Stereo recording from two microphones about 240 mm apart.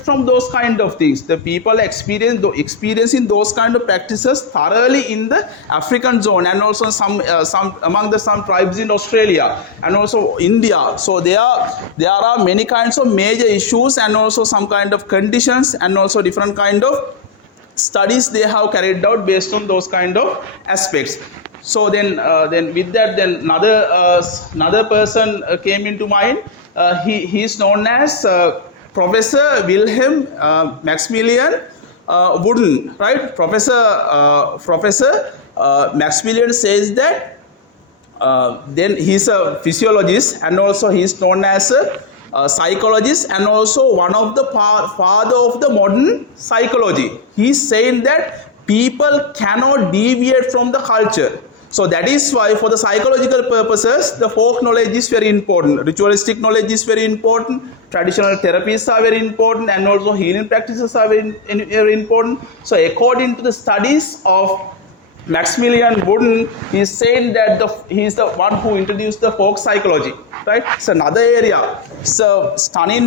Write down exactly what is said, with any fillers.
from those kind of things. The people experience experiencing those kind of practices thoroughly in the African zone, and also some uh, some among the some tribes in Australia and also India. So there are there are many kinds of major issues and also some kind of conditions and also different kind of studies they have carried out based on those kind of aspects. So then uh, then with that, then another uh, another person uh, came into mind. Uh, he he is known as uh, Professor Wilhelm uh, Maximilian uh, Wooden, right? Professor uh, Professor uh, Maximilian says that uh, then he's a physiologist and also he is known as a, a psychologist and also one of the father of the modern psychology. He's saying that people cannot deviate from the culture. So that is why for the psychological purposes, the folk knowledge is very important, ritualistic knowledge is very important, traditional therapies are very important, and also healing practices are very, very important. So according to the studies of Maximilian Wooden, he is saying that the, he is the one who introduced the folk psychology, right? It's another area. So stunning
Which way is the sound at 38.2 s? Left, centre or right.
Left.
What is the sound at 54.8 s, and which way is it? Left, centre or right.
A man's voice, left.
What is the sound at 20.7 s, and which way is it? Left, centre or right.
A man's voice, left.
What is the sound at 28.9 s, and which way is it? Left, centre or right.
A man's voice, left.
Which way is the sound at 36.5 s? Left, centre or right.
Left.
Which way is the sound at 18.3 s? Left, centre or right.
Left.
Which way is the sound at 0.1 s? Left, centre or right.
Left.